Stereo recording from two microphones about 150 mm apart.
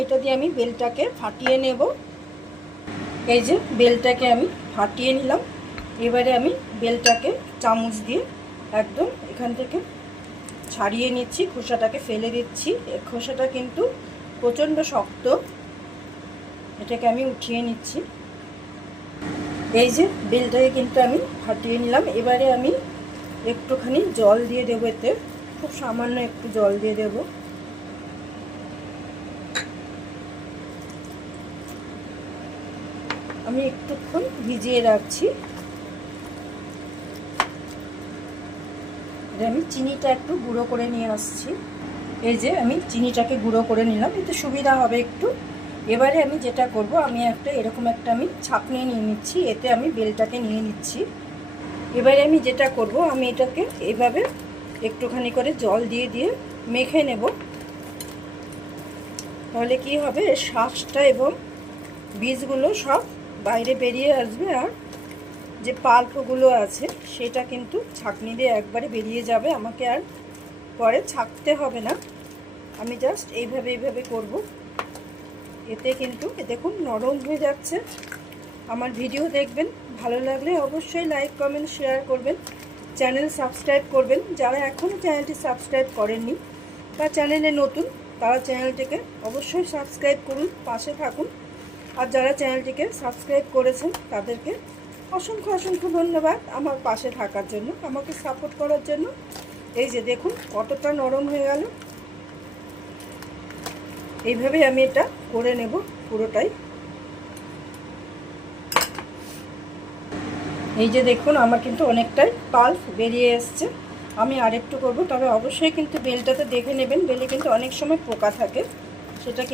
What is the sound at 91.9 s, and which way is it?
A woman's voice, 10° right (ahead or behind).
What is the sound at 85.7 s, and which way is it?
A woman's voice, 15° right (ahead or behind).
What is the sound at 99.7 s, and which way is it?
A woman's voice, 10° right (ahead or behind).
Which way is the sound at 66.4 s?
5° right (ahead or behind).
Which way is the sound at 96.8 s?
10° right (ahead or behind).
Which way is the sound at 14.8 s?
10° right (ahead or behind).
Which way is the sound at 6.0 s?
5° right (ahead or behind).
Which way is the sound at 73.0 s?
10° right (ahead or behind).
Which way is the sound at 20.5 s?
20° right (ahead or behind).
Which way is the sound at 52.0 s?
5° right (ahead or behind).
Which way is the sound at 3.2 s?
5° right (ahead or behind).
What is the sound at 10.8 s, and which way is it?
A woman's voice, 10° right (ahead or behind).